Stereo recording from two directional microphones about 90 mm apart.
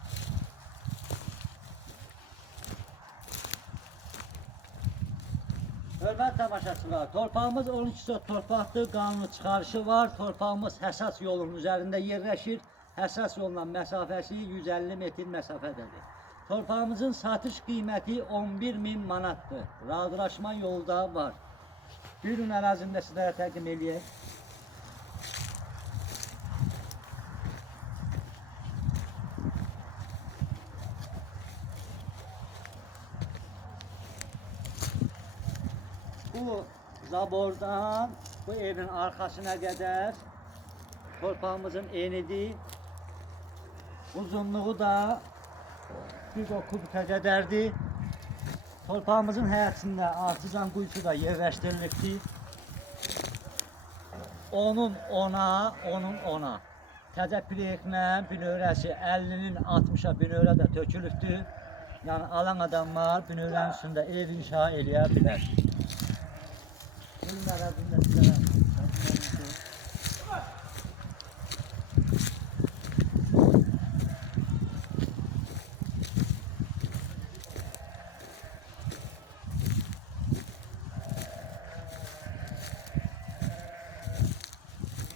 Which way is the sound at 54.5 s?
70° right (ahead or behind).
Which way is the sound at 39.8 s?
15° right (ahead or behind).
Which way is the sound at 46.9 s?
20° right (ahead or behind).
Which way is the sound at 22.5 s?
15° right (ahead or behind).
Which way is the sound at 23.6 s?
30° right (ahead or behind).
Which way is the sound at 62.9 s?
60° right (ahead or behind).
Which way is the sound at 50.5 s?
45° right (ahead or behind).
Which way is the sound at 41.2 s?
10° right (ahead or behind).